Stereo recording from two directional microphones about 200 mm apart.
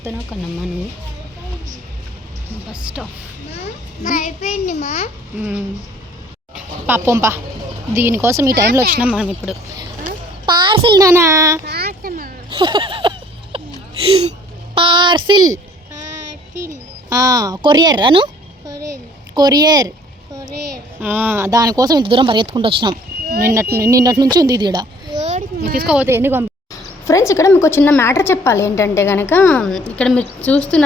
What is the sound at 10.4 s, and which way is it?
A child's voice, 20° right (ahead or behind).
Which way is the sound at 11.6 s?
50° right (ahead or behind).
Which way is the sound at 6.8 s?
10° right (ahead or behind).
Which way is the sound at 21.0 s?
10° right (ahead or behind).